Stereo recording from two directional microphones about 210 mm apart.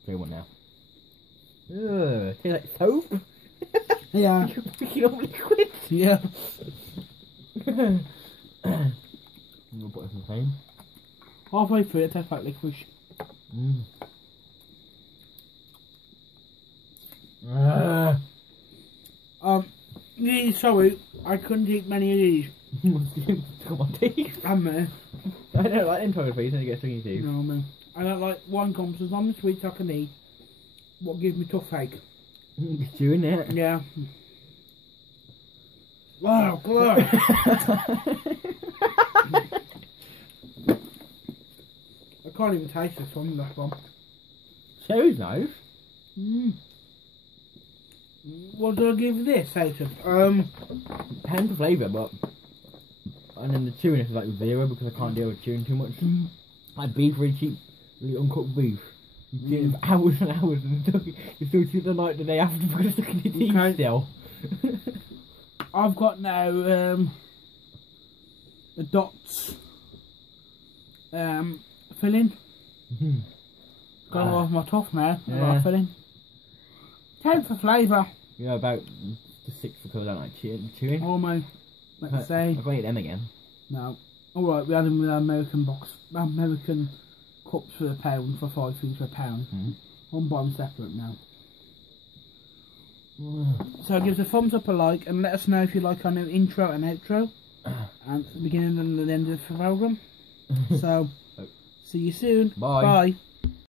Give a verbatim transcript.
Okay, what now? Ugh, tastes like soap? Yeah. You're freaking up liquid? Yeah. I'm gonna put this in the same. Halfway through it tastes like licorice. Mm. Uh. Um, really sorry, I couldn't eat many of these. Come on, teeth. I'm there. I don't like them toilet face and you get stuck in your teeth. No, man. I don't like one comes as long as sweets I can eat. What gives me toothache? It's doing it. Yeah. Wow, God. I can't even taste this one, that one. Cherry's nice. Mmm. What do I give this, Satan? Um, depends the flavour, but and then the chewiness is like zero because I can't deal with chewing too much. Mm. Like beef, really cheap, really uncooked beef. You chew mm. it for hours and hours, and you still chew the night the day after because it's stuck in your teeth okay. still. I've got now um, a Dots um, filling. Mm-hmm. Got ah. off my top now. Yeah. Got filling. Ten for flavour. Yeah, about the six because I don't like chewing. chewing. Oh my, let's say. I've got to eat them again. No. Alright, we had them with our American box, American cups for a pound, for five things for a pound. Mm. One buy them separate now. Mm. So give us a thumbs up, a like, and let us know if you like our new intro and outro. And the beginning and the end of the program. So, see you soon. Bye. Bye.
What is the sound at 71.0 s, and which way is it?
Speech, 30° left (ahead or behind).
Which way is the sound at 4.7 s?
35° right (ahead or behind).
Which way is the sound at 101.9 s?
40° left (ahead or behind).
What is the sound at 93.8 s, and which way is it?
Speech, 40° left (ahead or behind).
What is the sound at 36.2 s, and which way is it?
Speech, 45° left (ahead or behind).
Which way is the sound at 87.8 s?
30° left (ahead or behind).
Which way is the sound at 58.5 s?
30° right (ahead or behind).